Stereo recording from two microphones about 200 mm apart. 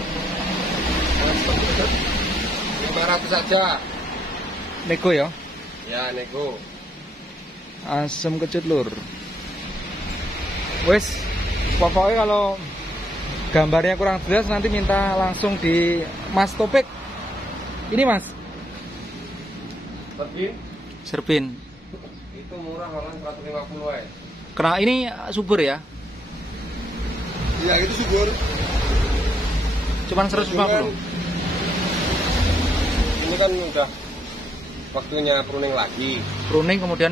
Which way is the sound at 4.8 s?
Centre (ahead or behind).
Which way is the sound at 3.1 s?
20° right (ahead or behind).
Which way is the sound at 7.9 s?
5° left (ahead or behind).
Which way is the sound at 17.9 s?
10° right (ahead or behind).